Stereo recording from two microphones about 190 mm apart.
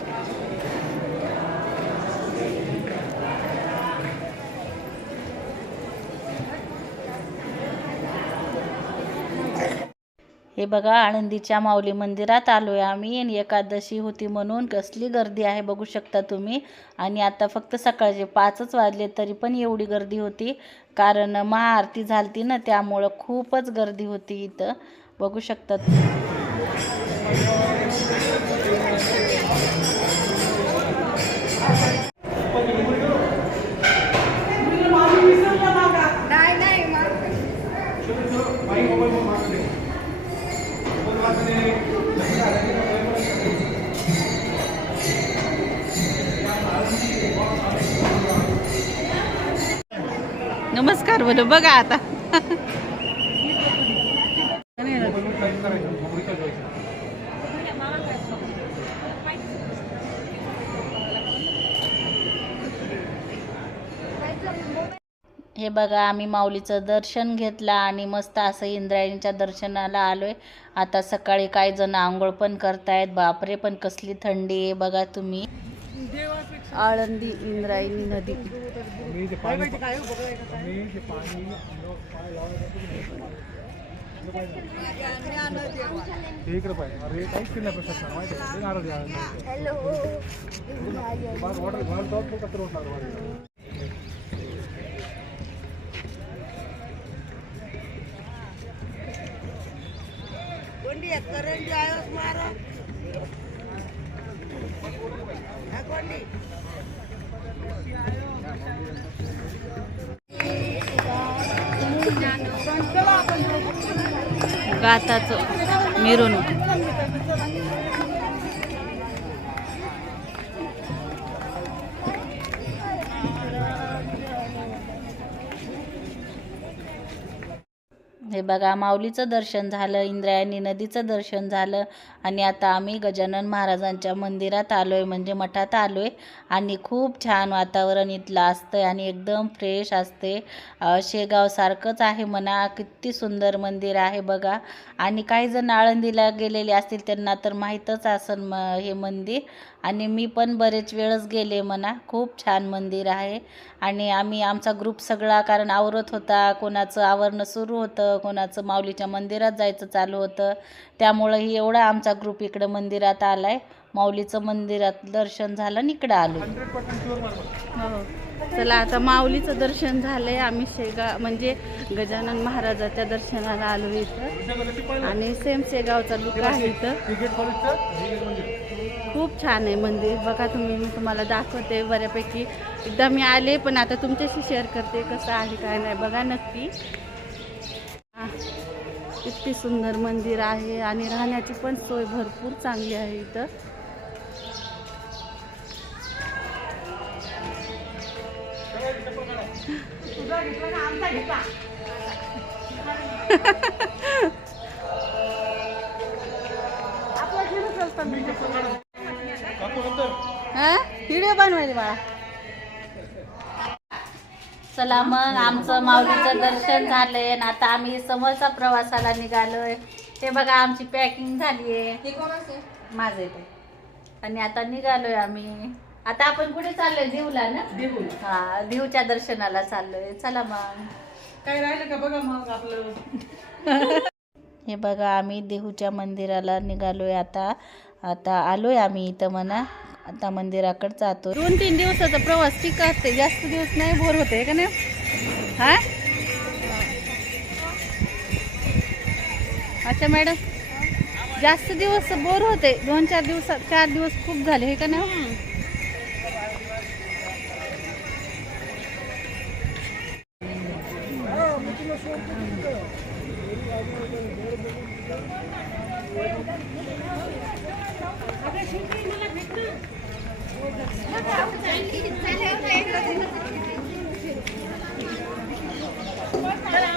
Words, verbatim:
हे बघा, आळंदीच्या माऊली मंदिरात आलो आहे आम्ही आणि एकादशी होती म्हणून कसली गर्दी आहे बघू शकता तुम्ही. आणि आता फक्त सकाळचे पाचच वाजले तरी पण एवढी गर्दी होती, कारण महाआरती झालती ना, त्यामुळं खूपच गर्दी होती इथं बघू शकता. नमस्कार बोलो बघा आता. हे बघा, आम्ही माऊलीचं दर्शन घेतलं आणि मस्त असं इंद्रायणीच्या दर्शनाला आलोय. आता सकाळी काही जण आंघोळ पण करतायत. बापरे, पण कसली थंडी आहे बघा तुम्ही. आळंदी इंद्रायणी नदी. गाताचं मिरवणूक. हे बघा, माऊलीचं दर्शन झालं, इंद्रायणी नदीचं दर्शन झालं आणि आता आम्ही गजानन महाराजांच्या मंदिरात आलोय, म्हणजे मठात आलोय. आणि खूप छान वातावरण इथलं असतं आणि एकदम फ्रेश असते. शेगाव सारखंच आहे म्हणा, किती सुंदर मंदिर आहे बघा. आणि काही जण आळंदीला गेलेले असतील त्यांना तर माहीतच असेल म हे मंदिर. आणि मी पण बरेच वेळच गेले म्हणा, खूप छान मंदिर आहे. आणि आम्ही आमचा ग्रुप सगळा, कारण आवरत होता, कोणाचं आवरणं सुरू होतं, कोणाचं माऊलीच्या मंदिरात जायचं चालू होतं, त्यामुळं ही एवढा आमचा ग्रुप इकडं मंदिरात आलाय. माऊलीचं मंदिरात दर्शन झालं आणि इकडं आलो. हो, चला आता माऊलीचं दर्शन झालंय. आम्ही शेगाव म्हणजे गजानन महाराजाच्या दर्शनाला आलो इथं आणि सेम शेगावचा लुक आहे इथं. खूप छान आहे मंदिर बघा तुम्ही. मी तुम्हाला दाखवते बऱ्यापैकी. एकदा मी आले पण आता तुमच्याशी शेअर करते कसं आहे काय नाही बघा नक्की. किती सुंदर मंदिर आहे आणि राहण्याची पण सोय भरपूर चांगली आहे इथं. व्हिडिओ बनवायला बाळा. चला मग, आमचं माऊलीचं दर्शन झालंय आणि आता आम्ही समोरचा प्रवासाला निघालोय. ते बघा, आमची पॅकिंग झाली आहे. माझं ते आणि आता निघालोय आम्ही. आता आपण कुठे चाललोय? देऊला ना. देऊ. हा, देऊच्या दर्शनाला चाललोय. चला मग. काय राहिलं का बघा मग आपलं. हे बघा, आम्ही देऊच्या मंदिराला निघालोय आता. आता आलोय आम्ही इथं म्हणा. आता मंदिराकडे जातो. दोन तीन दिवसाचा प्रवास ठीक असते, जास्त दिवस नाही बोर होते का नाही. हा अच्छा मॅडम, जास्त दिवस बोर होते. दोन चार दिवसात चार दिवस खूप झाले हे का नाही.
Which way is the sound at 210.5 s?
20° right (ahead or behind).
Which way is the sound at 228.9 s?
10° left (ahead or behind).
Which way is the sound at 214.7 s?
5° left (ahead or behind).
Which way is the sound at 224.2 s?
10° left (ahead or behind).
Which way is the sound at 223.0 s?
10° left (ahead or behind).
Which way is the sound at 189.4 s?
10° right (ahead or behind).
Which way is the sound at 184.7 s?
10° right (ahead or behind).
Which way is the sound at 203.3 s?
5° right (ahead or behind).